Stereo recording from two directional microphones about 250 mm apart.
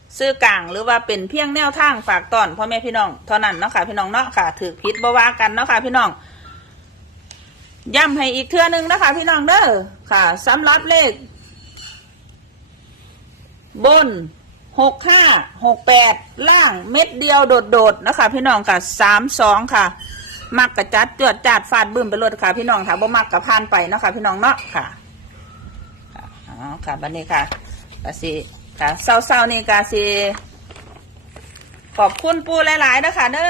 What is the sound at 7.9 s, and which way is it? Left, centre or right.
A woman's voice, centre.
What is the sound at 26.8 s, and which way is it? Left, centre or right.
A man's voice, centre.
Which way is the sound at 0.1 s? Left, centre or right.
Centre.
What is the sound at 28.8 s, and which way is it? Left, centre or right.
A woman's voice, centre.